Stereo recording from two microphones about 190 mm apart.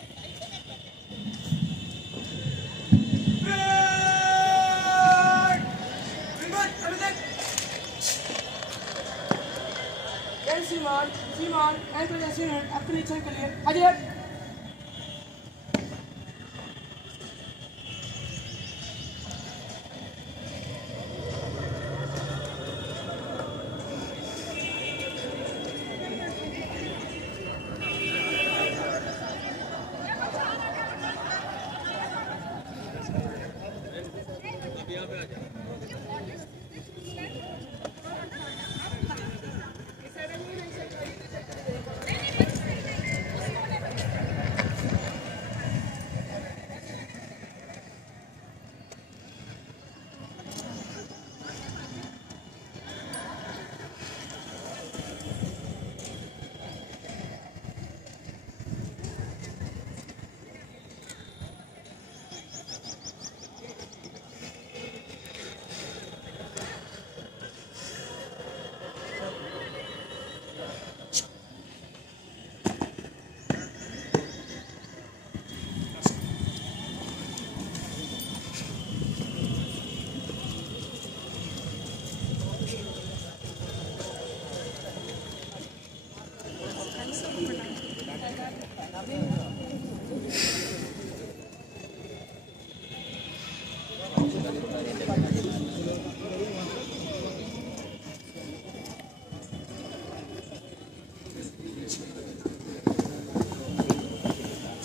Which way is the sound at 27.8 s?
55° right (ahead or behind).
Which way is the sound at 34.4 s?
60° right (ahead or behind).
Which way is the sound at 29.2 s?
35° right (ahead or behind).